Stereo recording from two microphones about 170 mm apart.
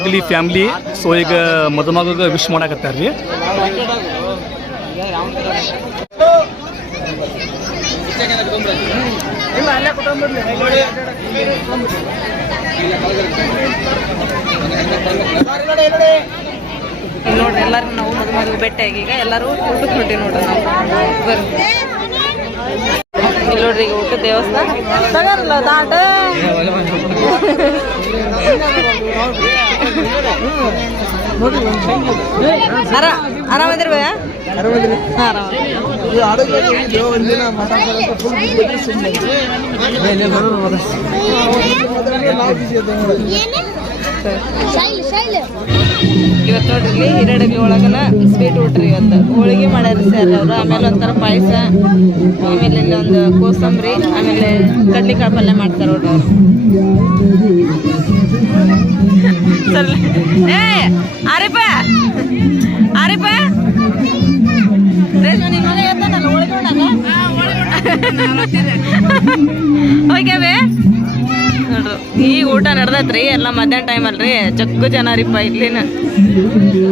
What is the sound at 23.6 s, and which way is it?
Speech, 5° right (ahead or behind).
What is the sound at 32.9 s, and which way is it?
Speech, 5° left (ahead or behind).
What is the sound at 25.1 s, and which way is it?
Speech, 20° right (ahead or behind).